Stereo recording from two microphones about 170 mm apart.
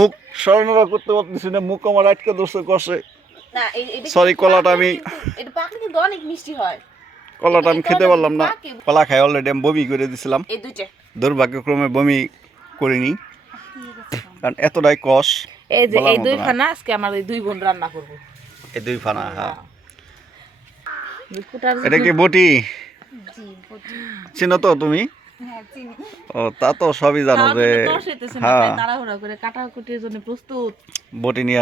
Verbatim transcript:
মুখ সরানোরা করতে পারতেছি না, মুখ আমার আটকে ধরছে কষে। না সরি, কলাটা আমি এটা পাকলে কিন্তু অনেক মিষ্টি হয়। কলাটা আমি খেতে পারলাম না, কলা খাই অলরেডি আমি বমি করে দিয়েছিলাম। এই দুইটা দুর্ভাগ্যক্রমে বমি করিনি, কারণ এতটাই কষ। এই যে এই দুই ফানা আজকে আমার এই দুই বোন রান্না করব। এই দুই ফানা, হ্যাঁ। এটা কি বটি? জি বটি। চিনো তো তুমি? হ্যাঁ চিনি। ও তা তো সবই জানো যে, হ্যাঁ তাড়াহুড়া করে কাটাকুটির জন্য প্রস্তুত বটি নিয়ে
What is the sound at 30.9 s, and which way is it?
A man's voice, 5° left (ahead or behind).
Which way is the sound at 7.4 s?
5° left (ahead or behind).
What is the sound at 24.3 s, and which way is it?
A man's voice, 5° left (ahead or behind).